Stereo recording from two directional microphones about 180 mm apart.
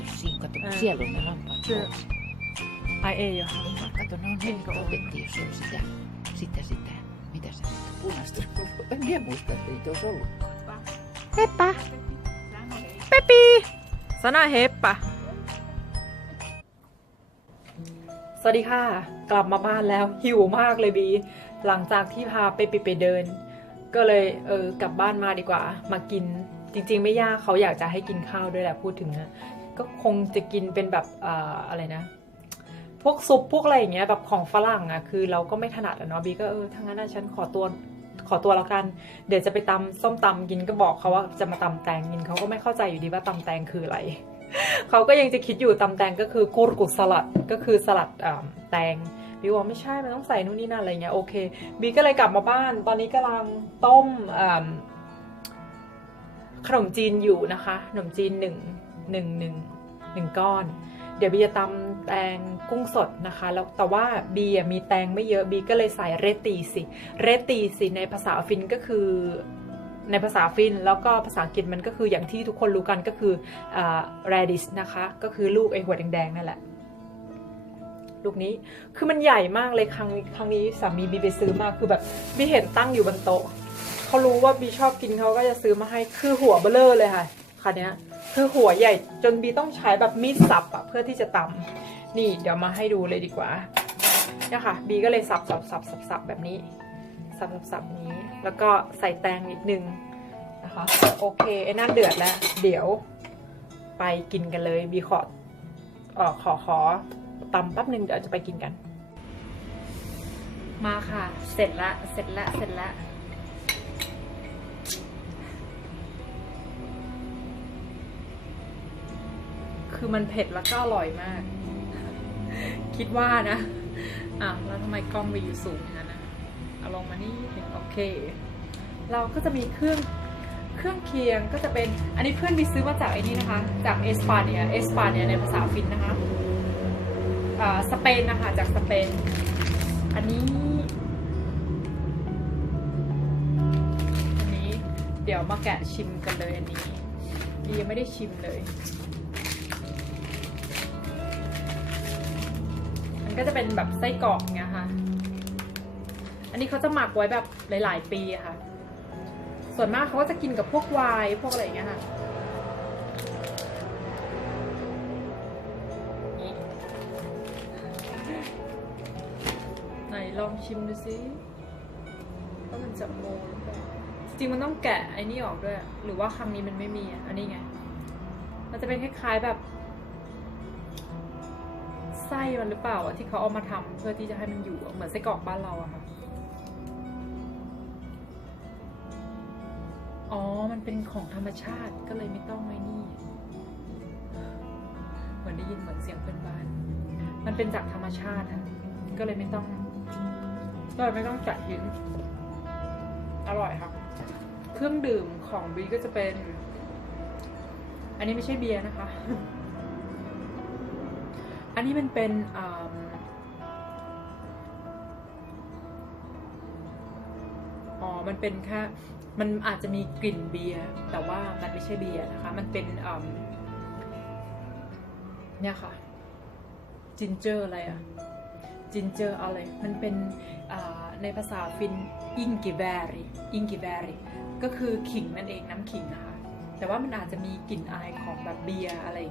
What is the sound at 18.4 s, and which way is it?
Speech, centre (ahead or behind).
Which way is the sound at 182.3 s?
Centre (ahead or behind).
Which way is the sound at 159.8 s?
5° left (ahead or behind).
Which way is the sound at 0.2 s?
35° right (ahead or behind).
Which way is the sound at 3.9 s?
50° left (ahead or behind).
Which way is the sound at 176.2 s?
Centre (ahead or behind).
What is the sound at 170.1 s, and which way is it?
Music, 5° left (ahead or behind).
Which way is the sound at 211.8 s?
Centre (ahead or behind).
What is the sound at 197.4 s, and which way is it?
Speech, centre (ahead or behind).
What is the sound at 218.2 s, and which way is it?
Speech, centre (ahead or behind).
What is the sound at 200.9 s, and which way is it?
Speech, centre (ahead or behind).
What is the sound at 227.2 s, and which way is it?
A woman's voice, 10° left (ahead or behind).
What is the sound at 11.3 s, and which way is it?
Speech, centre (ahead or behind).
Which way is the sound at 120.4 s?
5° left (ahead or behind).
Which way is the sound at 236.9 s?
Centre (ahead or behind).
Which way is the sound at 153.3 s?
5° left (ahead or behind).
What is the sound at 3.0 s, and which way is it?
Speech, 10° left (ahead or behind).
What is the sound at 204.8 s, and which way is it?
Speech, centre (ahead or behind).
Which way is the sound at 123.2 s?
Centre (ahead or behind).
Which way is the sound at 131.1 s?
Centre (ahead or behind).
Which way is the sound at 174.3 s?
Centre (ahead or behind).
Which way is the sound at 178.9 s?
Centre (ahead or behind).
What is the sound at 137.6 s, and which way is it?
A woman's voice, centre (ahead or behind).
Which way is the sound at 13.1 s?
5° left (ahead or behind).